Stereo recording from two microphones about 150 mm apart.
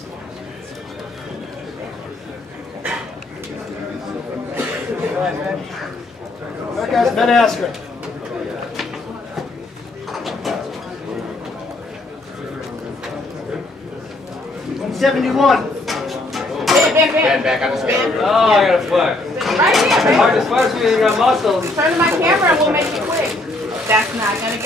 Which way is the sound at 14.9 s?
Centre (ahead or behind).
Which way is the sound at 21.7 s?
15° right (ahead or behind).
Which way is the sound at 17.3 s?
5° right (ahead or behind).